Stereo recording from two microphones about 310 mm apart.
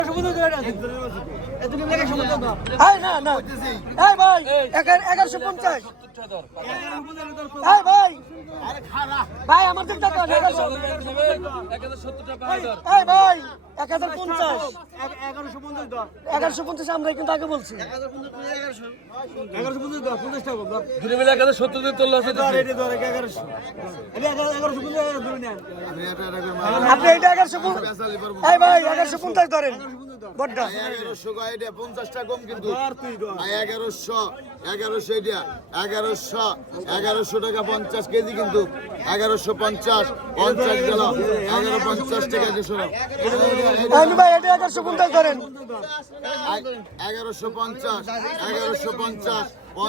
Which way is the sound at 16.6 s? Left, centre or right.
Centre.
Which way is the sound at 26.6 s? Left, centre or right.
Centre.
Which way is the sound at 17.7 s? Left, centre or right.
Right.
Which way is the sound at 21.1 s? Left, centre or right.
Right.